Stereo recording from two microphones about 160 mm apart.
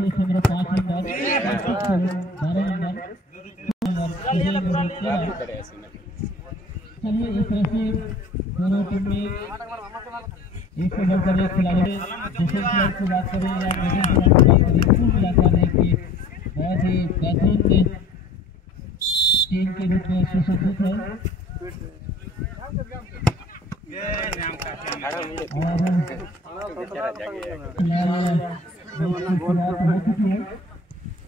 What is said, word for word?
चलिए इस तरह से दोनों टीम में एक से बढ़कर एक खिलाड़ी डिफेंस प्लेयर की बात करें या मिडिल प्लेयर की बात करें, कुल मिलाकर है कि बहुत ही बेहतरीन टीम के रूप में सुसज्जित है। और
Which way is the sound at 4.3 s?
45° left (ahead or behind).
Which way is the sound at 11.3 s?
75° left (ahead or behind).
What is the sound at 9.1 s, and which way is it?
Speech, 75° left (ahead or behind).